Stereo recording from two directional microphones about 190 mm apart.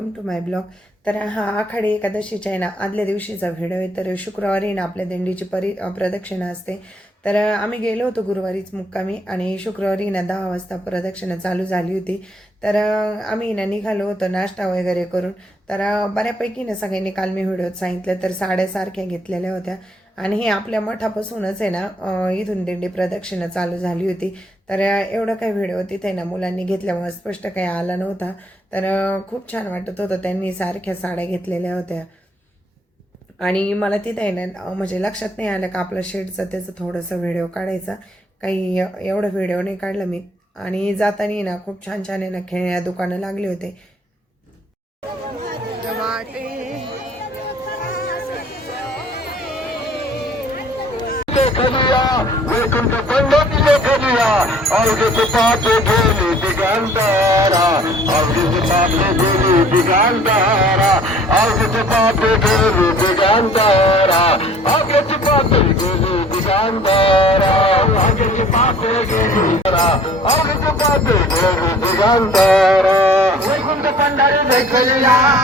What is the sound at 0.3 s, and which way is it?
A woman's voice, centre (ahead or behind).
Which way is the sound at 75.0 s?
15° right (ahead or behind).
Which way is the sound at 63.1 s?
25° left (ahead or behind).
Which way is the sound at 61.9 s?
5° right (ahead or behind).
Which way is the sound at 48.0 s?
55° left (ahead or behind).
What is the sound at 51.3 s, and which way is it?
Speech, 30° left (ahead or behind).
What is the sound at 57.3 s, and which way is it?
Music, 20° right (ahead or behind).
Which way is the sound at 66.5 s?
30° left (ahead or behind).